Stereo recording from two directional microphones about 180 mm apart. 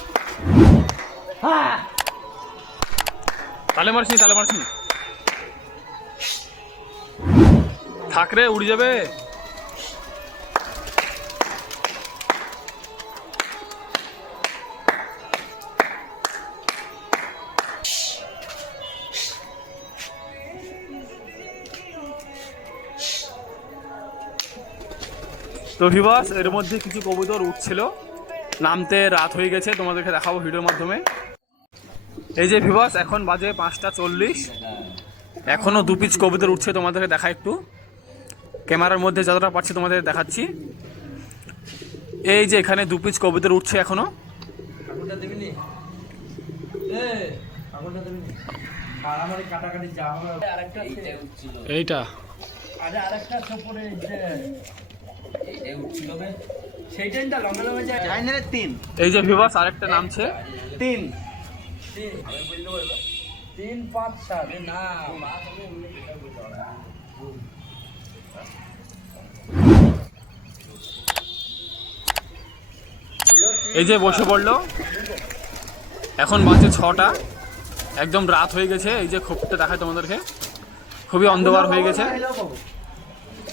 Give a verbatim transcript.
तलेमारसिनी तलेमारसिनी थाक रे उड़ी जाबे तो ভিউয়ার্স এর মধ্যে কিছু কবুতর উঠছিল নামতে রাত হয়ে গেছে তোমাদেরকে দেখাবো ভিডিওর মাধ্যমে এই যে ভিউয়ার্স এখন বাজে পাঁচটা চল্লিশ এখনো দু পিস কবুতর উঠছে তোমাদেরকে দেখা একটু ক্যামেরার মধ্যে যতটা পাচ্ছি তোমাদের দেখাচ্ছি এই যে এখানে দু পিস কবুতর উঠছে এখনো আগুনটা দেবিনি এ আগুনটা দেবিনি আর আমারে কাটাকাটি যা হবে আরেকটা এইটা উঠছিল এইটা আরে আরেকটা সপরে এই উঠছিল বে সেইটাইটা লম্বা লম্বা যায় ফাইনালে তিন এই যে ভিউয়ার্স আরেকটা নামছে তিন তিন আমি বলি দেব এবার তিন পাঁচ সাত না পাঁচ আমি এমনি এটা বলতে হবে এই যে বসে পড়লো এখন বাজে ছটা একদম রাত হয়ে গেছে এই যে খোপটা দেখায় তোমাদেরকে খুবই অন্ধকার হয়ে গেছে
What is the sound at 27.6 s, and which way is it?
Speech, 15° left (ahead or behind).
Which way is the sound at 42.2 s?
10° left (ahead or behind).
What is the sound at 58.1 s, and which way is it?
Speech, 20° left (ahead or behind).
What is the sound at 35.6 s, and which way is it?
Speech, 20° left (ahead or behind).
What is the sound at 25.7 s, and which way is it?
Speech, 20° left (ahead or behind).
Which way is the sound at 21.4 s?
35° right (ahead or behind).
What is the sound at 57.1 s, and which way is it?
Speech, 50° left (ahead or behind).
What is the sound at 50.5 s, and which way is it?
Speech, 50° left (ahead or behind).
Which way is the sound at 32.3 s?
25° left (ahead or behind).